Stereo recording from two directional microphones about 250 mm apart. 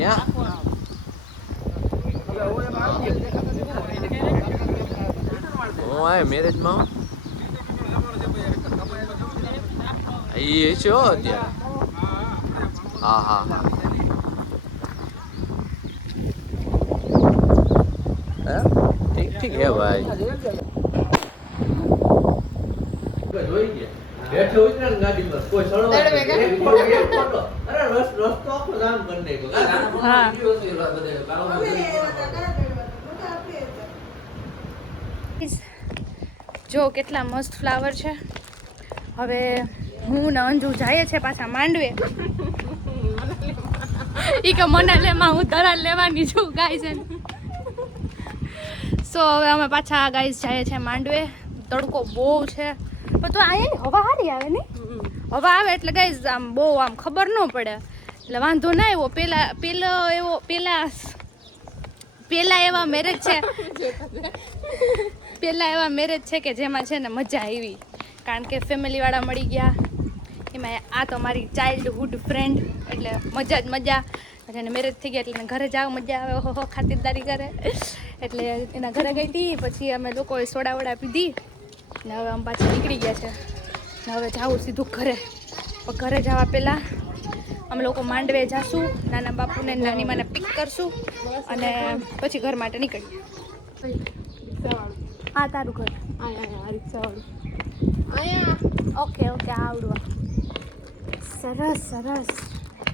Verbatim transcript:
Ya. હું આ મેરેજમાં એ છે હો અત્યારે. હા હા હા ઠીક ઠીક હે ભાઈ. બેઠે ઉતરે ને ગાડીમાં કોઈ સળવા અરે રસ્તો આખો જામ કરી નાખ્યો. હા જો કેટલા મસ્ત ફ્લાવર છે. હવે હું ને અંજુ જાય છે પાછા માંડવે. ઈ કે મનાલીમાં હું દરાર લેવાની છું ગાઈસ. સો હવે અમે પાછા ગાઈસ જાય છે માંડવે. તડકો બહુ છે પણ તો અહીંયા હવા સારી આવે ને. હવા આવે એટલે ગાઈસ આમ બહુ આમ ખબર ન પડે એટલે વાંધો ના આવ્યો. પેલા પેલો એવો પેલા પેલા એવા મેરેજ છે પેલા એવા મેરેજ છે કે જેમાં છે ને મજા આવી કારણ કે ફેમિલી વાળા મળી ગયા. એમાં આ તો મારી ચાઇલ્ડહુડ ફ્રેન્ડ એટલે મજા જ મજા. એને મેરેજ થઈ ગયા એટલે એને ઘરે જાવ મજા આવે. ઓહો ખાતિરદારી કરે એટલે એના ઘરે ગઈ હતી. પછી અમે લોકોએ સોડા વડા પીધી ને હવે અમે પાછા નીકળી ગયા છે. ને હવે જાવું સીધું ઘરે. પણ ઘરે જવા પહેલાં અમે લોકો માંડવે જાશું. નાના બાપુને નાની માને પિક કરશું અને પછી ઘર માટે નીકળીએ. આ તારું ઘર આ રિક્ષાવાળું ઓકે ઓકે આવડું સરસ સરસ.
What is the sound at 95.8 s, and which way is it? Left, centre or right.
Speech, centre.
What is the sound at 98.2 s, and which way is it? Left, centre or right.
Speech, left.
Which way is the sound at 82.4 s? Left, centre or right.
Centre.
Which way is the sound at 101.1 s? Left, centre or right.
Centre.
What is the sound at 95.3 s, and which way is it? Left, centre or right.
Speech, centre.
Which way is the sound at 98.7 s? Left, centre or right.
Centre.